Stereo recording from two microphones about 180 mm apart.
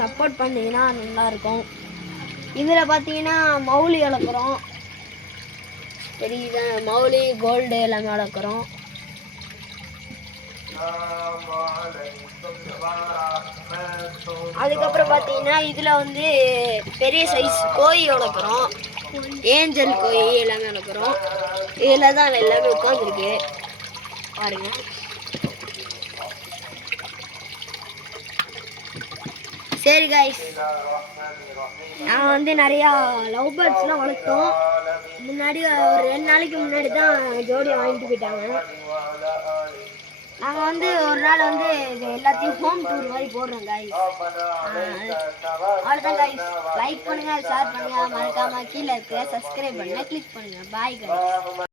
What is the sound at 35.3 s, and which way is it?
Speech, 45° right (ahead or behind).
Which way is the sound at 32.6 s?
30° right (ahead or behind).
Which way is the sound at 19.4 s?
50° right (ahead or behind).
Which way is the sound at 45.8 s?
20° right (ahead or behind).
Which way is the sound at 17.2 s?
35° right (ahead or behind).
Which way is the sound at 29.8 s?
70° right (ahead or behind).